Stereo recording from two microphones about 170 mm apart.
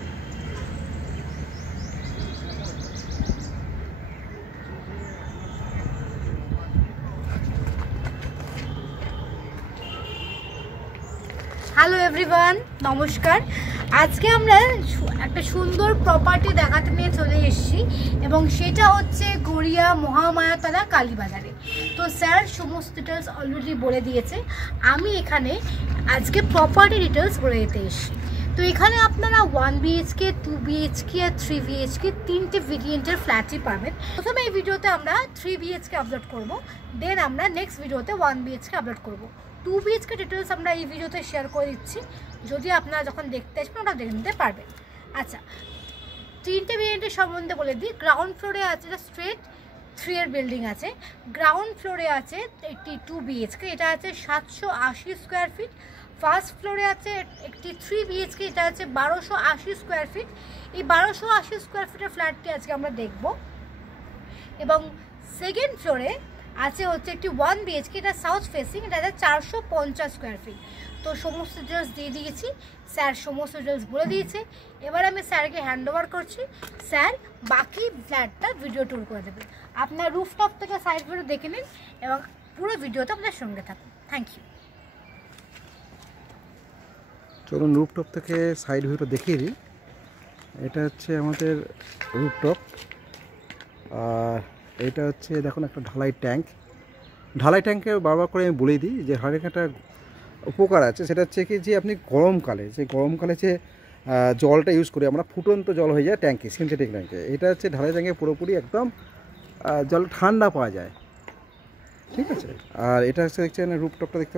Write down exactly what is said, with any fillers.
Hello everyone, নমস্কার। আজকে আমরা একটা সুন্দর প্রপার্টি দেখাতে নিয়ে চলে এসেছি এবং সেটা হচ্ছে গড়িয়া মহামায়াতলা কালীবাজারে। তো স্যার সমস্ত ডিটেলস অলরেডি বলে দিয়েছে, আমি এখানে আজকে প্রপার্টি ডিটেলস বলে দিতে এসেছি। তো এখানে আপনারা ওয়ান বিএইচকে, টু বিএইচকে আর থ্রি বিএইচকে তিনটে ভেরিয়েন্টের ফ্ল্যাটই পাবেন। প্রথমে এই ভিডিওতে আমরা থ্রি বিএইচকে আপলোড করব, দেন আমরা নেক্সট ভিডিওতে ওয়ান বিএইচকে আপলোড করব। টু বিএইচকে ডিটেলস আমরা এই ভিডিওতে শেয়ার করে দিচ্ছি, যদি আপনারা যখন দেখতে আসবেন ওটা দেখে নিতে পারবেন। আচ্ছা, তিনটে ভেরিয়েন্টের সম্বন্ধে বলে দিই। গ্রাউন্ড ফ্লোরে আছে, এটা স্ট্রেট থ্রি এর বিল্ডিং আছে। গ্রাউন্ড ফ্লোরে আছে একটি টু বিএইচকে, এটা আছে সাতশো আশি স্কোয়ার ফিট। ফার্স্ট ফ্লোরে আছে একটি থ্রি বিএইচকে, এটা আছে বারোশো আশি স্কোয়ার ফিট। এই বারোশো আশি স্কোয়ার ফিটের ফ্ল্যাটটি আজকে আমরা দেখব। এবং সেকেন্ড ফ্লোরে আছে হচ্ছে একটি ওয়ান বিএইচকে, এটা সাউথ ফেসিং, এটা আছে চারশো পঞ্চাশ স্কোয়ার ফিট। তো সমস্ত ডিটেলস দিয়ে দিয়েছি, স্যার সমস্ত ডিটেলস বলে দিয়েছে। এবার আমি স্যারকে হ্যান্ড ওভার করছি, স্যার বাকি ফ্ল্যাটটা ভিডিও ট্যুর করে দেবেন। আপনার রুফটপ থেকে সাইড ভিডিও দেখে নিন এবং পুরো ভিডিওতে আপনার সঙ্গে থাকুন। Thank you. চলুন রুফটপ থেকে সাইড ভিউটা দেখিয়ে দিই। এটা হচ্ছে আমাদের রুফটপ, আর এটা হচ্ছে দেখুন একটা ঢালাই ট্যাঙ্ক। ঢালাই ট্যাঙ্কে বারবার করে আমি বলেই দিই যে হরেক একটা উপকার আছে, সেটা হচ্ছে কি যে আপনি গরমকালে যে গরমকালে যে জলটা ইউজ করি আমরা, ফুটন্ত জল হয়ে যায় ট্যাঙ্কে, সিনথেটিক ট্যাঙ্কে। এটা হচ্ছে ঢালাই ট্যাঙ্কে পুরোপুরি একদম জল ঠান্ডা পাওয়া যায়, ঠিক আছে। আর এটা হচ্ছে দেখছেন রুফটপটা দেখতে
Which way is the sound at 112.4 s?
Centre (ahead or behind).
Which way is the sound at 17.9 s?
Centre (ahead or behind).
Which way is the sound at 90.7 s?
5° left (ahead or behind).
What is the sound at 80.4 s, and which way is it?
Speech, centre (ahead or behind).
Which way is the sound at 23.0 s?
Centre (ahead or behind).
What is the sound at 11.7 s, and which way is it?
Speech, 5° left (ahead or behind).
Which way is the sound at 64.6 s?
Centre (ahead or behind).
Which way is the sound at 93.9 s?
5° left (ahead or behind).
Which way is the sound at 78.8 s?
10° right (ahead or behind).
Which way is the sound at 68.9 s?
Centre (ahead or behind).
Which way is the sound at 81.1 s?
10° right (ahead or behind).